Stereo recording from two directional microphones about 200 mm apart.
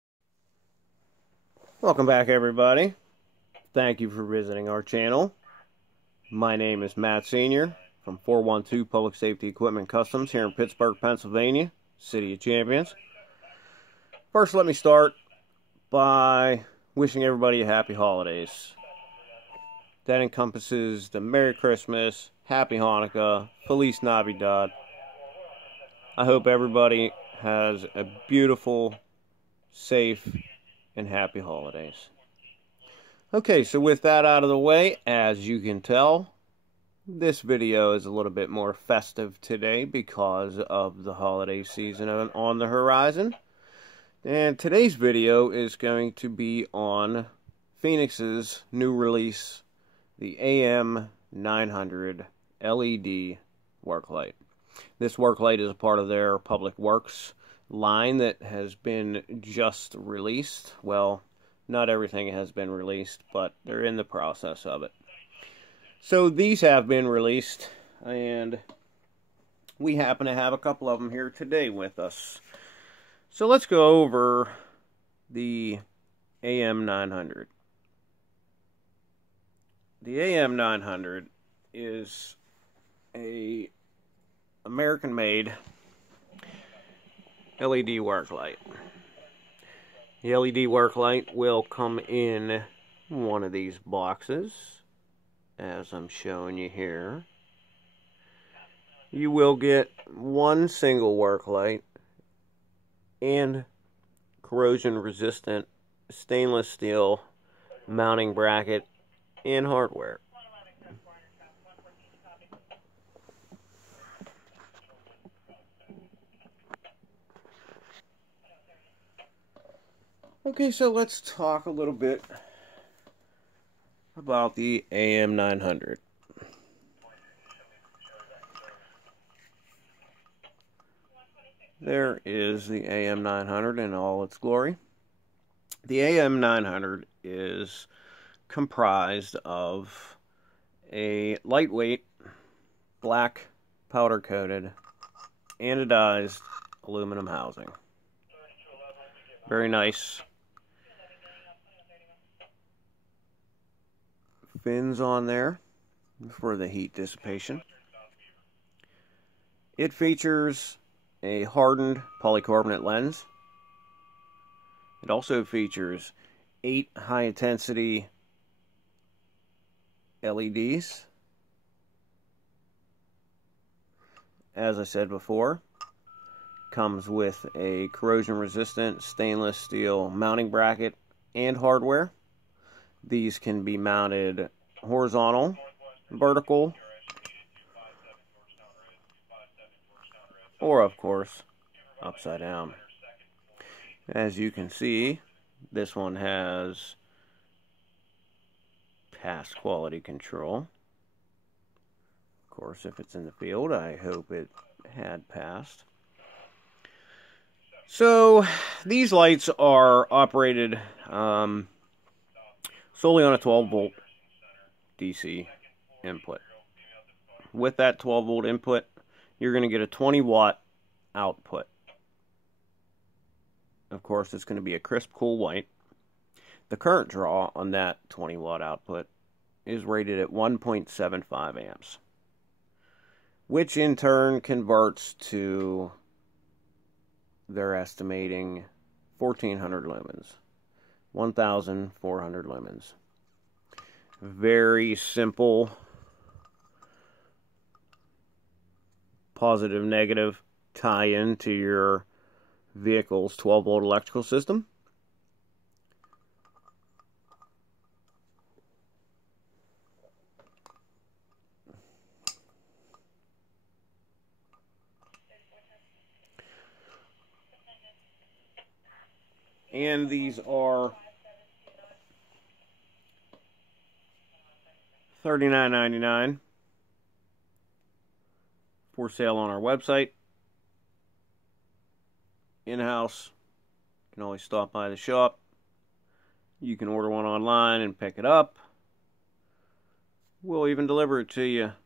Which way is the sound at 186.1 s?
15° right (ahead or behind).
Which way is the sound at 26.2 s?
25° right (ahead or behind).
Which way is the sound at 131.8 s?
10° right (ahead or behind).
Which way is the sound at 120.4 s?
30° right (ahead or behind).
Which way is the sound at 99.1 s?
5° right (ahead or behind).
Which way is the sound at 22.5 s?
25° right (ahead or behind).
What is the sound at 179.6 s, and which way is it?
Speech, 20° right (ahead or behind).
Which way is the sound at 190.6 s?
10° right (ahead or behind).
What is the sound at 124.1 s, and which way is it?
Speech, 10° right (ahead or behind).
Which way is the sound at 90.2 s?
10° right (ahead or behind).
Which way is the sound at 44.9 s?
25° right (ahead or behind).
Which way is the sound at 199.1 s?
5° right (ahead or behind).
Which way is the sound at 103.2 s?
10° right (ahead or behind).